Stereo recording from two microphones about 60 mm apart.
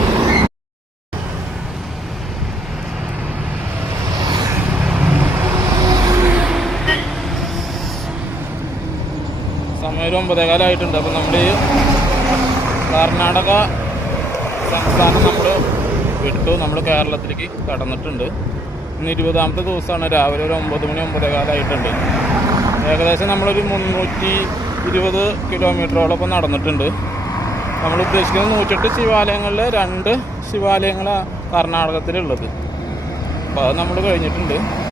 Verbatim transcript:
സമയം ഒരു ഒമ്പതേകാലമായിട്ടുണ്ട്. അപ്പം നമ്മൾ ഈ കർണാടക സംസ്ഥാനം നമ്മൾ വിട്ടു, നമ്മൾ കേരളത്തിലേക്ക് കടന്നിട്ടുണ്ട്. ഇന്ന് ഇരുപതാമത്തെ ദിവസമാണ്. രാവിലെ ഒരു ഒമ്പത് മണി ഒമ്പതേകാലമായിട്ടുണ്ട്. ഏകദേശം നമ്മളൊരു മുന്നൂറ്റി ഇരുപത് കിലോമീറ്ററോളം ഇപ്പോൾ നടന്നിട്ടുണ്ട്. നമ്മൾ ഉദ്ദേശിക്കുന്നത് നൂറ്റെട്ട് ശിവാലയങ്ങളിൽ രണ്ട് ശിവാലയങ്ങളാണ് കർണാടകത്തിലുള്ളത്. അപ്പോൾ അത് നമ്മൾ കഴിഞ്ഞിട്ടുണ്ട്.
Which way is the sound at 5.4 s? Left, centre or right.
Right.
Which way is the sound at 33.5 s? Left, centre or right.
Left.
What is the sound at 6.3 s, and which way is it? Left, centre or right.
Vehicle, centre.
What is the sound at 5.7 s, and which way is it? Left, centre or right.
Vehicle, right.